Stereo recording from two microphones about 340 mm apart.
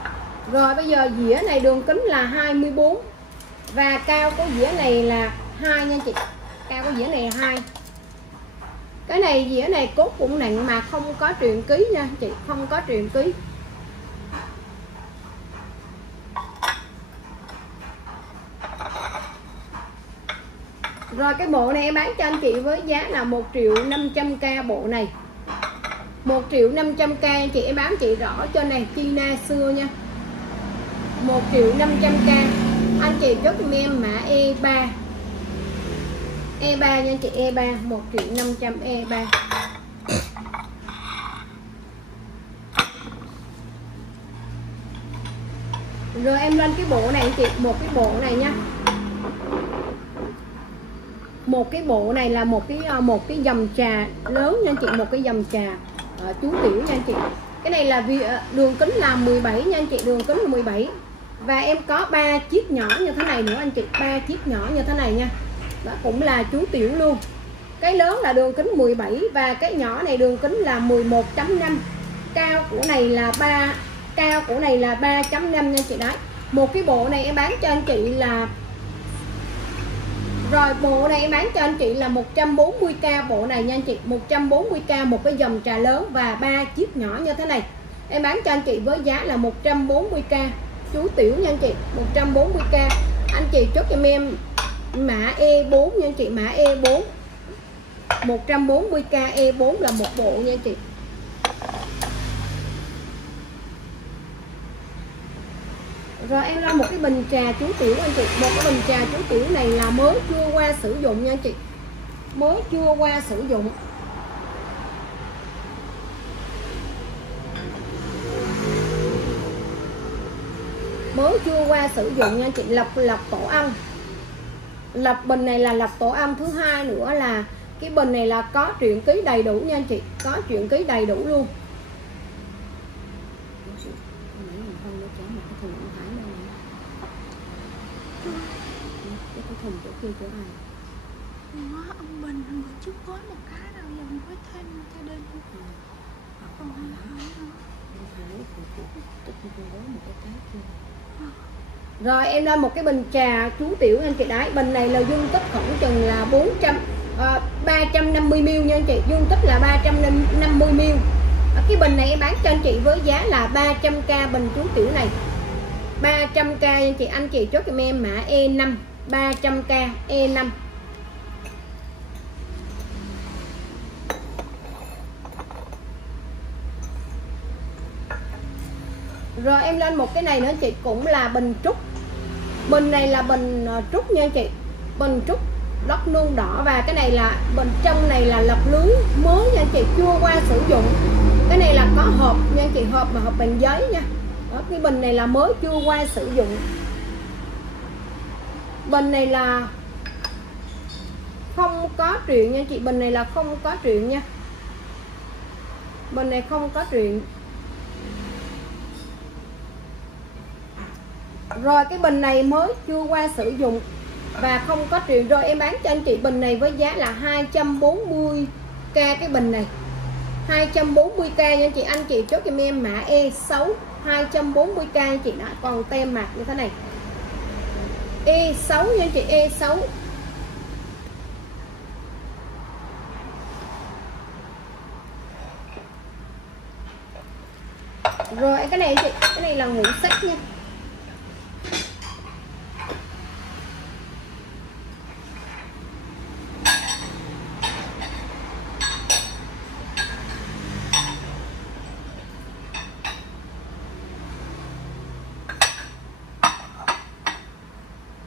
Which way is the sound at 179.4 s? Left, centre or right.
Centre.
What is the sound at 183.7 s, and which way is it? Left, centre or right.
A woman's voice, centre.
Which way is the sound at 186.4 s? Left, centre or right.
Centre.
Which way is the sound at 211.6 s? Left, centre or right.
Centre.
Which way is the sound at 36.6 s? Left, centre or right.
Centre.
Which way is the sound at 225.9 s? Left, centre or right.
Centre.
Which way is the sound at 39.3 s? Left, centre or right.
Centre.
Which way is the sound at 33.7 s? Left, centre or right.
Centre.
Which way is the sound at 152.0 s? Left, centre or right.
Centre.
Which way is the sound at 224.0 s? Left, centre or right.
Centre.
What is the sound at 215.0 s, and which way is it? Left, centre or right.
A child's voice, centre.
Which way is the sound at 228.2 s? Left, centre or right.
Centre.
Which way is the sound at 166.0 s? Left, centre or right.
Centre.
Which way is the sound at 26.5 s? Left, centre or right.
Centre.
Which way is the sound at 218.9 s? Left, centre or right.
Centre.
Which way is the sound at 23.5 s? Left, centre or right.
Centre.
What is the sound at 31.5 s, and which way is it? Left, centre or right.
Dishes, centre.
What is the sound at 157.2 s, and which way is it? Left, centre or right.
A woman's voice, centre.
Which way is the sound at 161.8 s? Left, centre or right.
Centre.